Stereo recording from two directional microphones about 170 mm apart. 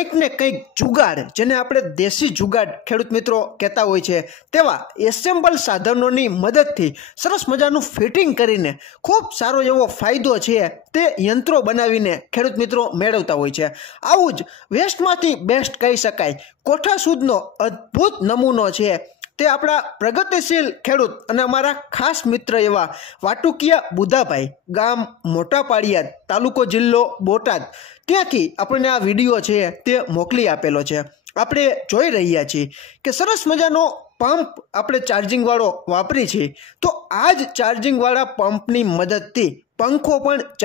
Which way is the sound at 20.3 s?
45° left (ahead or behind).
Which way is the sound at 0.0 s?
50° left (ahead or behind).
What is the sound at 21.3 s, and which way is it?
Speech, 35° left (ahead or behind).